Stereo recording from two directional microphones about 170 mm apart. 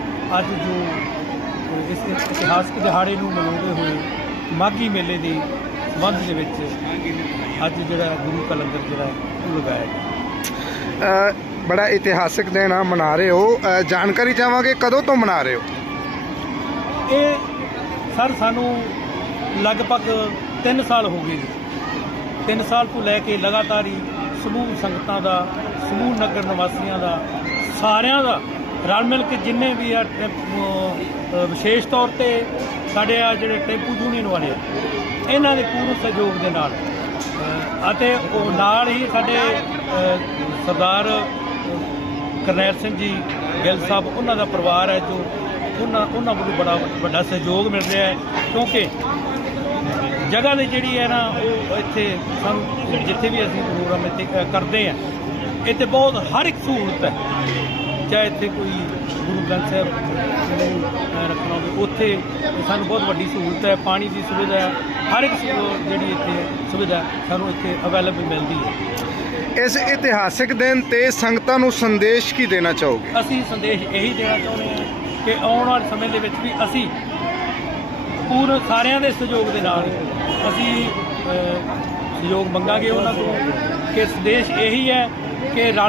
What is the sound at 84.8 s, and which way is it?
Speech, 45° left (ahead or behind).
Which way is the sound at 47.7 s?
50° left (ahead or behind).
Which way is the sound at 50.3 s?
10° left (ahead or behind).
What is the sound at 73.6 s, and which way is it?
Speech, 50° left (ahead or behind).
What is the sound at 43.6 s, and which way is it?
Speech, 10° left (ahead or behind).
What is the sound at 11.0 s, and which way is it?
Speech, 10° left (ahead or behind).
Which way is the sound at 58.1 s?
50° left (ahead or behind).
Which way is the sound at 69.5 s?
15° left (ahead or behind).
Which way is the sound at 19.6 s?
15° left (ahead or behind).